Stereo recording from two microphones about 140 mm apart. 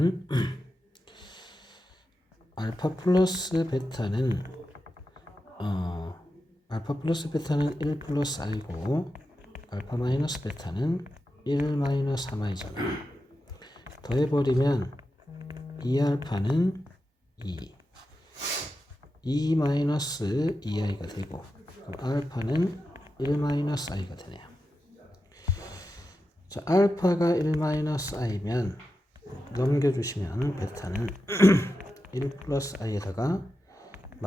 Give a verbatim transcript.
알파 플러스 베타는 어, 알파 플러스 베타는 일 플러스 i고 알파 마이너스 베타는 일 마이너스 삼 i잖아. 더해버리면 이 알파는 이, 이 마이너스 이 i가 되고 그럼 알파는 일 마이너스 i가 되네요. 자, 알파가 일 마이너스 i면 넘겨주시면 베타는 일 플러스 i에다가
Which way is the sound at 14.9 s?
30° right (ahead or behind).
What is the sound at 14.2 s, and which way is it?
Speech, 30° left (ahead or behind).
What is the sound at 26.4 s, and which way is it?
Speech, 25° left (ahead or behind).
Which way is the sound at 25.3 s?
25° left (ahead or behind).